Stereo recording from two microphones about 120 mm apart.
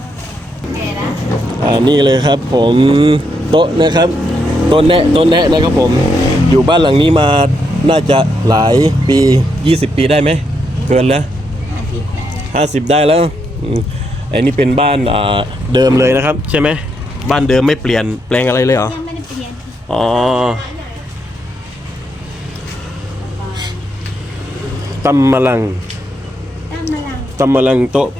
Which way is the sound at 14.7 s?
55° right (ahead or behind).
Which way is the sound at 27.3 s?
20° right (ahead or behind).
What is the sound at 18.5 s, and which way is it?
A man's voice, 25° left (ahead or behind).